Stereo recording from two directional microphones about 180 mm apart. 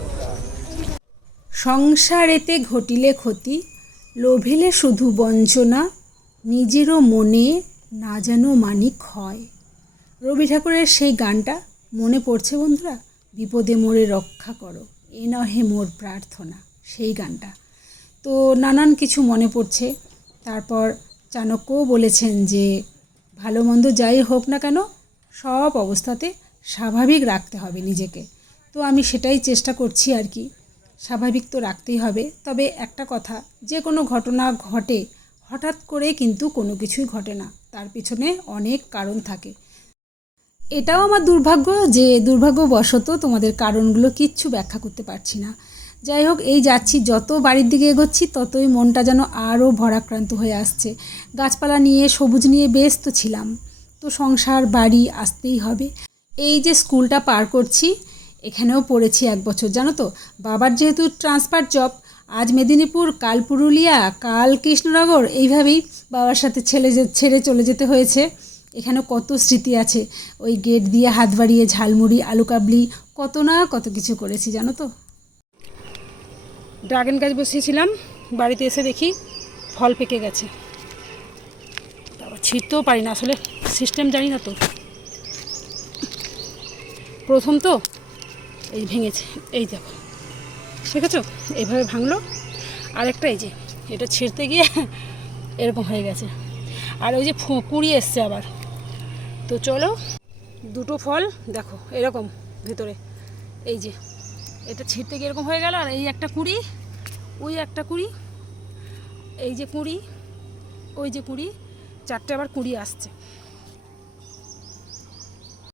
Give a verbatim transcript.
সংসারেতে ঘটিলে ক্ষতি, লোভিলে শুধু বঞ্চনা, নিজেরও মনে না যেন মানিক হয়। রবি ঠাকুরের সেই গানটা মনে পড়ছে বন্ধুরা? বিপদে মোরে রক্ষা করো, এ নহে মোর প্রার্থনা, সেই গানটা। তো নানান কিছু মনে পড়ছে। তারপর চাণক্যও বলেছেন যে ভালো মন্দ যাই হোক না কেন সব অবস্থাতে স্বাভাবিক রাখতে হবে নিজেকে। তো আমি সেটাই চেষ্টা করছি আর কি, স্বাভাবিক তো রাখতেই হবে। তবে একটা কথা, যে কোনো ঘটনা ঘটে হঠাৎ করে কিন্তু কোনো কিছুই ঘটে না, তার পিছনে অনেক কারণ থাকে। এটাও আমার দুর্ভাগ্য যে দুর্ভাগ্যবশত তোমাদের কারণগুলো কিচ্ছু ব্যাখ্যা করতে পারছি না। যাই হোক, এই যাচ্ছি, যত বাড়ির দিকে এগোচ্ছি ততই মনটা যেন আরও ভরাক্রান্ত হয়ে আসছে। গাছপালা নিয়ে সবুজ নিয়ে ব্যস্ত ছিলাম, তো সংসার বাড়ি আসতেই হবে। এই যে স্কুলটা পার করছি, এখানেও পড়েছি এক বছর, জানো তো। বাবার যেহেতু ট্রান্সফার জব, আজ মেদিনীপুর, কাল পুরুলিয়া, কাল কৃষ্ণনগর, এইভাবেই বাবার সাথে ছেলে ছেড়ে চলে যেতে হয়েছে। এখানে কত স্মৃতি আছে, ওই গেট দিয়ে হাত বাড়িয়ে ঝালমুড়ি, আলু কাবলি, কত না কত কিছু করেছি জানো তো। ড্রাগন গাছ বসিয়েছিলাম, বাড়িতে এসে দেখি ফল পেকে গেছে। তারপর ছিঁড়তেও পারি না, আসলে সিস্টেম জানি না তো, প্রথম তো এই ভেঙেছে, এই দেখো দেখেছো এইভাবে ভাঙলো। আর একটা এই যে এটা ছিঁড়তে গিয়ে এরকম হয়ে গেছে, আর ওই যে কুড়ি এসছে আবার। তো চলো, দুটো ফল দেখো এরকম ভেতরে, এই যে এটা ছিঁড়তে গিয়ে এরকম হয়ে গেল। আর এই একটা কুড়ি, ওই একটা কুড়ি, এই যে কুড়ি, ওই যে কুড়ি, চারটে আবার কুড়ি আসছে।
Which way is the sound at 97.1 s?
30° left (ahead or behind).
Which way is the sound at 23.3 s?
15° left (ahead or behind).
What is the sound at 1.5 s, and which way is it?
A woman's voice, 15° left (ahead or behind).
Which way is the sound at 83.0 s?
30° left (ahead or behind).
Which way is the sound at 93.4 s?
5° left (ahead or behind).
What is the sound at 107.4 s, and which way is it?
Speech, 5° left (ahead or behind).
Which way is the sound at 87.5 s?
30° left (ahead or behind).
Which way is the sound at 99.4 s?
Centre (ahead or behind).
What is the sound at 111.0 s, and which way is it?
Speech, 15° left (ahead or behind).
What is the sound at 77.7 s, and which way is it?
A woman's voice, 15° left (ahead or behind).